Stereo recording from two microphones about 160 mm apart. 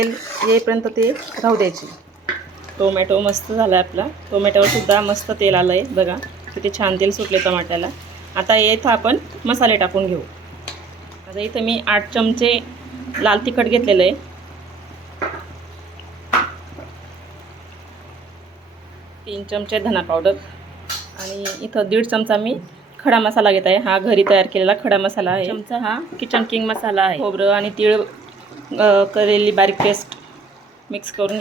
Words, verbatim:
येईपर्यंत ते राहू द्यायची. टोमॅटो मस्त झाला आपला. टोमॅटोवरसुद्धा मस्त तेल आलं आहे बघा, किती छान तेल सुटले टमाट्याला. आता इथं आपण मसाले टाकून घेऊ. आता इथं मी आठ चमचे लाल तिखट घेतलेलं आहे, तीन चमचे धना पावडर आणि इथं दीड चमचा मी खडा मसाला घेत आहे. हा घरी तयार केलेला खडा मसाला आहे. चमचा हा किचन किंग मसाला आहे. खोबरं आणि तीळ केलेली बारीक पेस्ट मिक्स करून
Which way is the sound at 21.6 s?
5° right (ahead or behind).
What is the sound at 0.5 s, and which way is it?
Speech, 15° right (ahead or behind).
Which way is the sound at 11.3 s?
5° right (ahead or behind).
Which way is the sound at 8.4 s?
15° right (ahead or behind).